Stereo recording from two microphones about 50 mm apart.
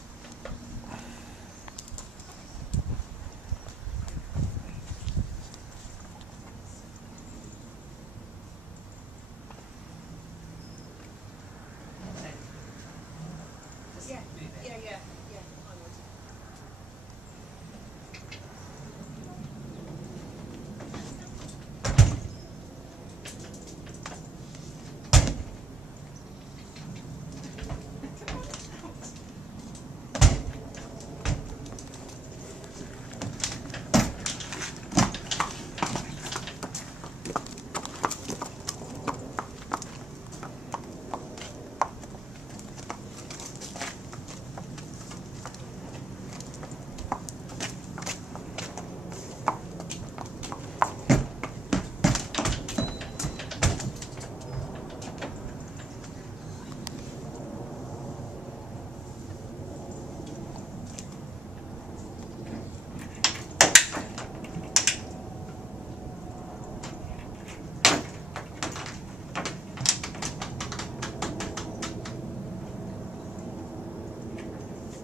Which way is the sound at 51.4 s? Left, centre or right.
Centre.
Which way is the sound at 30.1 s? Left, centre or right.
Centre.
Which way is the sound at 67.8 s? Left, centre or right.
Centre.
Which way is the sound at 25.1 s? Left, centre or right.
Centre.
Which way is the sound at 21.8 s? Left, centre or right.
Centre.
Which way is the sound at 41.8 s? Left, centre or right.
Centre.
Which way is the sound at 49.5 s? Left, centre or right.
Centre.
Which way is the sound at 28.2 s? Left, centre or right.
Centre.